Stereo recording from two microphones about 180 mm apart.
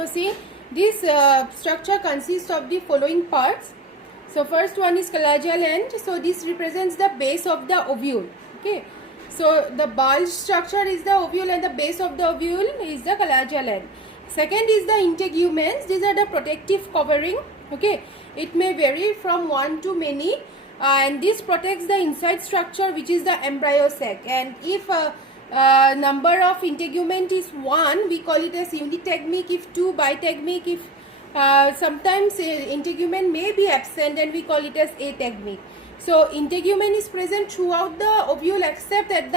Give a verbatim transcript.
See, this uh, structure consists of the following parts. So first one is collageal end. So this represents the base of the ovule. Okay. So the bulge structure is the ovule and the base of the ovule is the collageal end. Second is the integuments. These are the protective covering. Okay. It may vary from one to many, uh, and this protects the inside structure, which is the embryo sac. And if uh, uh, number of integument is one, we call it as unitegmic. If two, bitegmic. If uh, sometimes uh, integument may be absent, and we call it as ategmic. So integument is present throughout the ovule except at the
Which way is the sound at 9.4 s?
30° left (ahead or behind).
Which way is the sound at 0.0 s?
30° left (ahead or behind).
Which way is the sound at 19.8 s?
20° left (ahead or behind).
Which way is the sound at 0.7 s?
30° left (ahead or behind).